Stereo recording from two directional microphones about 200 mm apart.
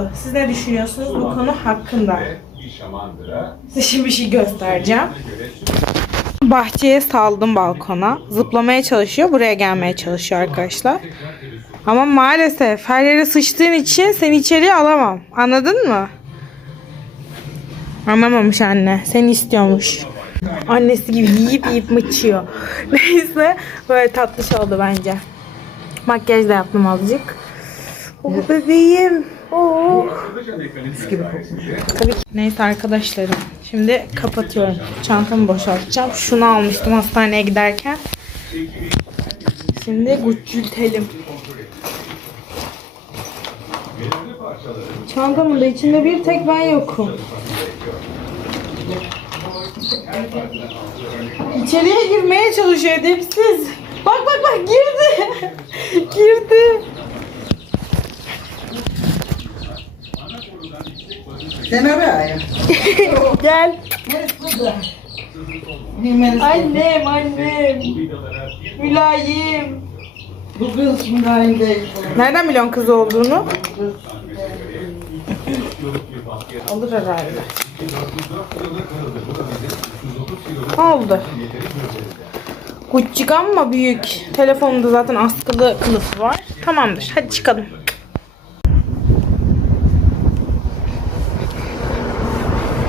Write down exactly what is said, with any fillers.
Siz ne düşünüyorsunuz bu konu hakkında? Size şimdi bir şey göstereceğim. Bahçeye saldım balkona. Zıplamaya çalışıyor. Buraya gelmeye çalışıyor arkadaşlar. Ama maalesef her yere sıçtığın için seni içeriye alamam. Anladın mı? Anlamamış anne. Seni istiyormuş. Annesi gibi yiyip yiyip mıçıyor. Neyse. Böyle tatlış oldu bence. Makyaj da yaptım azıcık. Oh bebeğim. Oh. Tabii ki. Neyse arkadaşlarım. Şimdi kapatıyorum. Çantamı boşaltacağım. Şunu almıştım hastaneye giderken. Şimdi güçültelim. Çantamın da içinde bir tek ben yokum. İçeriye girmeye çalışıyor edepsiz. Bak bak bak girdi. Girdi. Sen oraya. Gel. Annem annem. Mülayim. Bu kız mülayim değil. Nereden biliyorsun kız olduğunu? Alır herhalde. Aldı. Küçük ama büyük. Telefonumda zaten askılı kılıfı var. Tamamdır. Hadi çıkalım.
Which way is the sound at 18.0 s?
Centre (ahead or behind).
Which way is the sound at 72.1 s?
Centre (ahead or behind).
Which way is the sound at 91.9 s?
15° left (ahead or behind).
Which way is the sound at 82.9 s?
5° left (ahead or behind).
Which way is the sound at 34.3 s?
20° right (ahead or behind).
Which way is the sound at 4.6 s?
Centre (ahead or behind).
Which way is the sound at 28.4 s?
5° left (ahead or behind).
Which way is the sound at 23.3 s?
Centre (ahead or behind).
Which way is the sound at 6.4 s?
Centre (ahead or behind).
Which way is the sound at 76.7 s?
Centre (ahead or behind).